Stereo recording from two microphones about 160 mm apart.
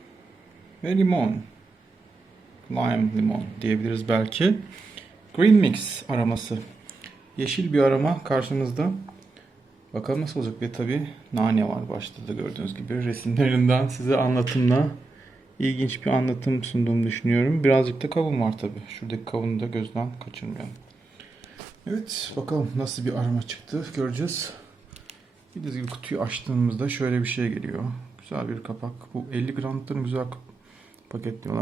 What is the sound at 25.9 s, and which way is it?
Speech, 10° right (ahead or behind).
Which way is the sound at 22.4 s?
15° right (ahead or behind).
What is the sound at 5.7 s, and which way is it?
Speech, 25° right (ahead or behind).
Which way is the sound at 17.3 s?
10° left (ahead or behind).